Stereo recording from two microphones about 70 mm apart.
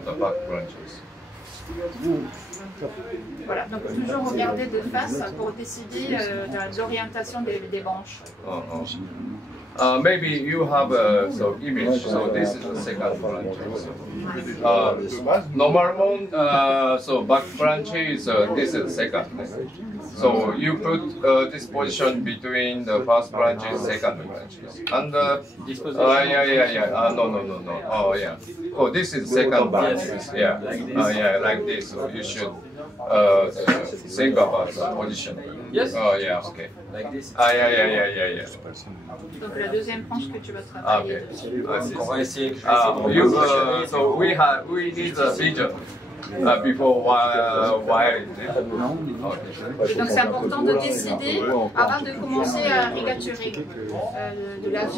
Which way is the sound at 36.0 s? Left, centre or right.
Centre.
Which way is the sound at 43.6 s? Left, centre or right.
Centre.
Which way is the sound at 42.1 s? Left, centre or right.
Centre.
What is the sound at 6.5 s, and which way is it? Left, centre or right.
Speech, left.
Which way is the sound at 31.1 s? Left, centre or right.
Centre.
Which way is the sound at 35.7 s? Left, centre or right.
Centre.